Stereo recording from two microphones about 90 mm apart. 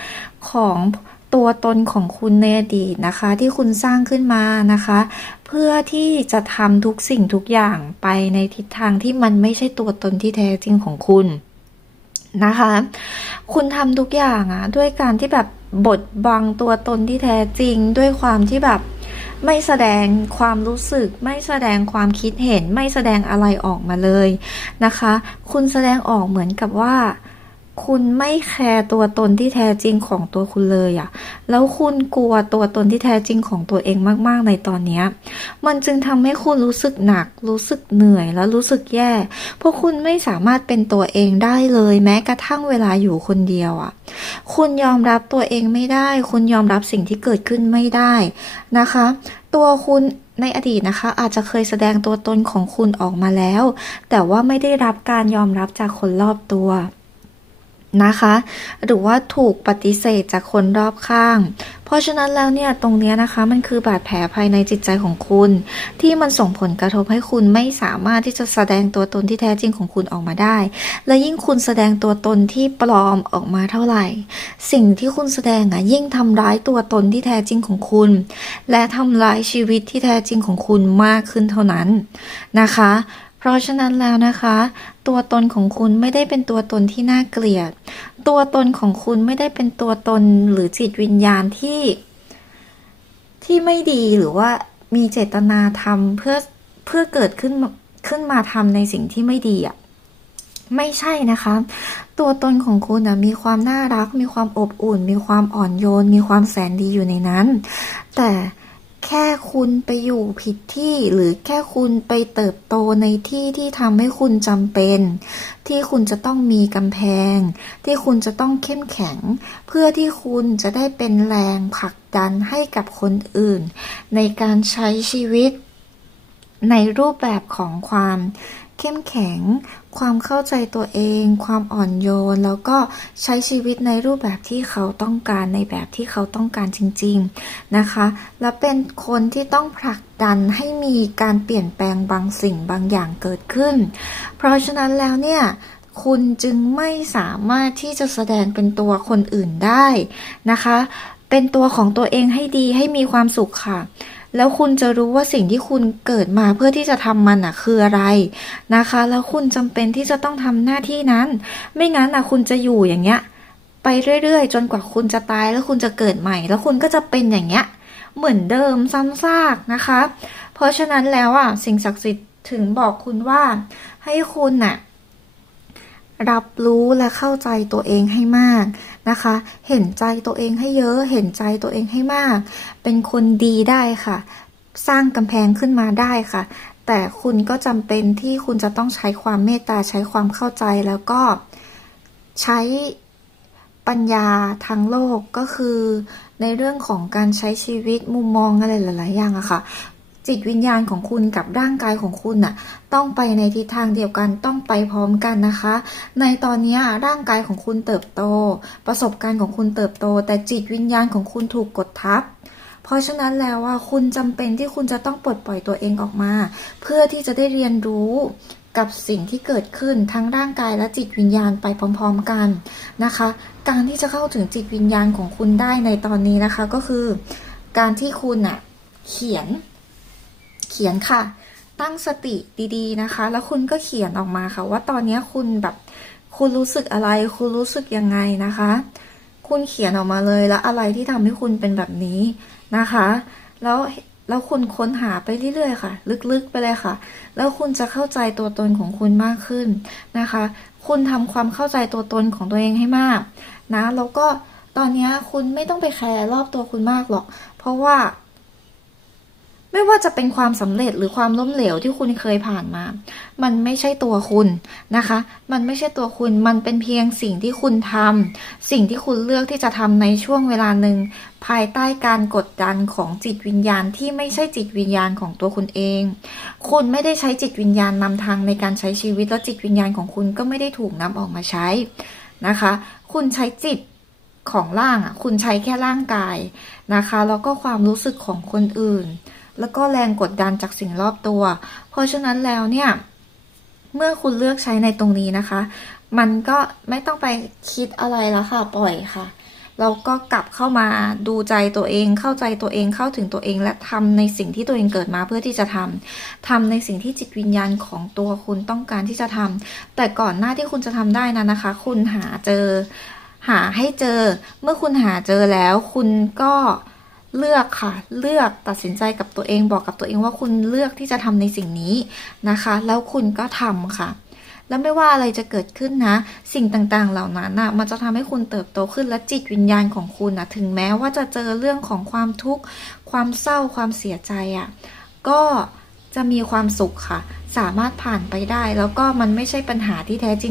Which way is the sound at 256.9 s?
50° left (ahead or behind).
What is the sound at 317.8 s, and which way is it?
A woman's voice, 15° left (ahead or behind).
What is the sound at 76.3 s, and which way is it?
Speech, 20° right (ahead or behind).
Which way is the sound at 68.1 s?
10° left (ahead or behind).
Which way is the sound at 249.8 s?
10° left (ahead or behind).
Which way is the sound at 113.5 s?
45° left (ahead or behind).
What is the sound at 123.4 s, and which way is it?
Speech, 20° left (ahead or behind).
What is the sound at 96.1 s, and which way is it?
A woman's voice, 20° left (ahead or behind).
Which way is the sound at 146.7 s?
30° left (ahead or behind).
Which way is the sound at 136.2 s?
20° left (ahead or behind).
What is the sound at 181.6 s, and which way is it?
A woman's voice, 35° left (ahead or behind).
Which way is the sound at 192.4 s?
35° left (ahead or behind).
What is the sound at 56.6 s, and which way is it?
Speech, centre (ahead or behind).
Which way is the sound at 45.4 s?
Centre (ahead or behind).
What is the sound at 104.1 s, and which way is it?
Speech, 5° left (ahead or behind).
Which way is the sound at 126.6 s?
10° left (ahead or behind).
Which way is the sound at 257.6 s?
25° left (ahead or behind).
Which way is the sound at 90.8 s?
20° left (ahead or behind).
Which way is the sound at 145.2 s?
35° left (ahead or behind).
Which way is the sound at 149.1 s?
Centre (ahead or behind).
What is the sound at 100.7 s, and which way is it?
A woman's voice, 20° left (ahead or behind).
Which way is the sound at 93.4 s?
40° left (ahead or behind).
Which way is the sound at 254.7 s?
60° left (ahead or behind).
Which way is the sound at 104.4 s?
25° left (ahead or behind).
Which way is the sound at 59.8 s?
15° left (ahead or behind).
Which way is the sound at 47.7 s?
25° right (ahead or behind).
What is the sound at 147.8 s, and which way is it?
Speech, centre (ahead or behind).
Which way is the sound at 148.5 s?
15° right (ahead or behind).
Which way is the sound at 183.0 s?
60° left (ahead or behind).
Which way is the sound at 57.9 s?
Centre (ahead or behind).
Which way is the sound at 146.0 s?
45° left (ahead or behind).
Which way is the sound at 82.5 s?
Centre (ahead or behind).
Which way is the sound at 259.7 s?
25° left (ahead or behind).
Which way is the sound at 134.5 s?
20° left (ahead or behind).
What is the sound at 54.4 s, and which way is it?
Speech, 20° left (ahead or behind).